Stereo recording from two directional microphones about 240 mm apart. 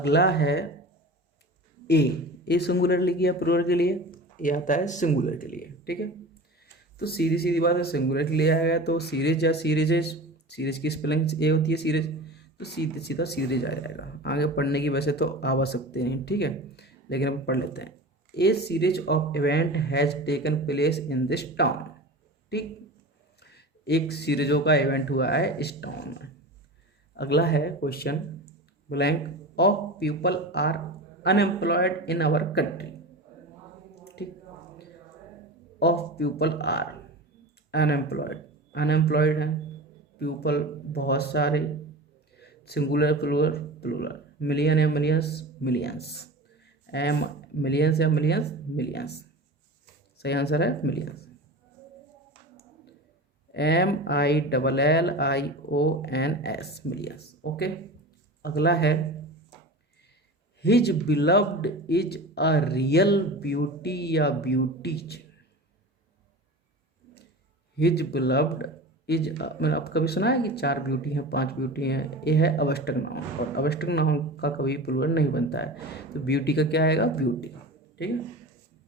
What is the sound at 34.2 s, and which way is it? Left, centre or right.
Speech, left.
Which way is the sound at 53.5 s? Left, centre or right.
Left.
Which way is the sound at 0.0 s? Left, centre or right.
Left.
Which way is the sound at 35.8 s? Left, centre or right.
Left.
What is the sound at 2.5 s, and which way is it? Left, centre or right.
Speech, left.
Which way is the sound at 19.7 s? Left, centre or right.
Left.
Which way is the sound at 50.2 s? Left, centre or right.
Left.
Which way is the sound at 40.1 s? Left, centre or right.
Left.